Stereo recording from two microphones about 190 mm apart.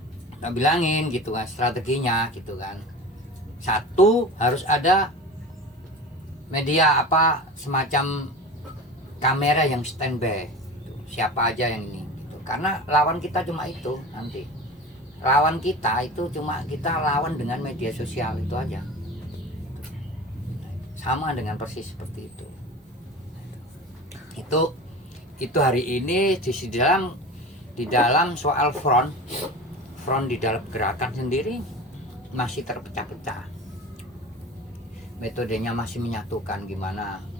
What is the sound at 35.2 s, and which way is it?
Speech, 45° left (ahead or behind).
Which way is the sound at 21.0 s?
40° left (ahead or behind).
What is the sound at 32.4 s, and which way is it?
Speech, centre (ahead or behind).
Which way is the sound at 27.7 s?
40° left (ahead or behind).